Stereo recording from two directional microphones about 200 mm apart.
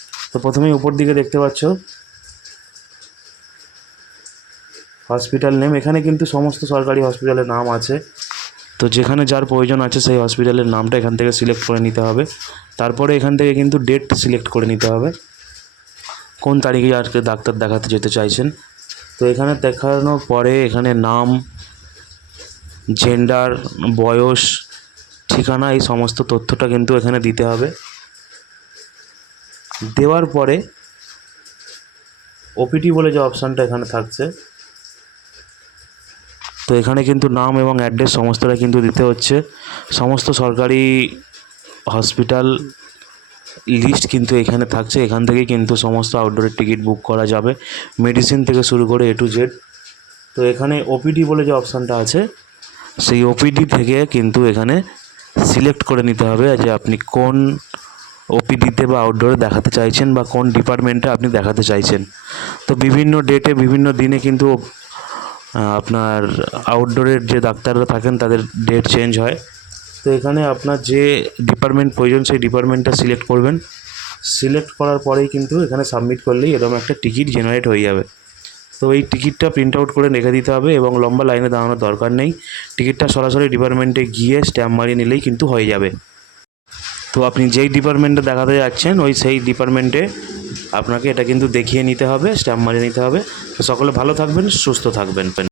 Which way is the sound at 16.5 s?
45° right (ahead or behind).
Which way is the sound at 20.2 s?
45° right (ahead or behind).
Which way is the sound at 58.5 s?
55° right (ahead or behind).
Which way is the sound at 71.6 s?
50° right (ahead or behind).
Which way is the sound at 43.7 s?
50° right (ahead or behind).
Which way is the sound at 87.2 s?
50° right (ahead or behind).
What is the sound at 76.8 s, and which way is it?
Speech, 45° right (ahead or behind).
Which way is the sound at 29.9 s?
35° right (ahead or behind).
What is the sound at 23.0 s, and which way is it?
Speech, 50° right (ahead or behind).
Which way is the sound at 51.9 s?
45° right (ahead or behind).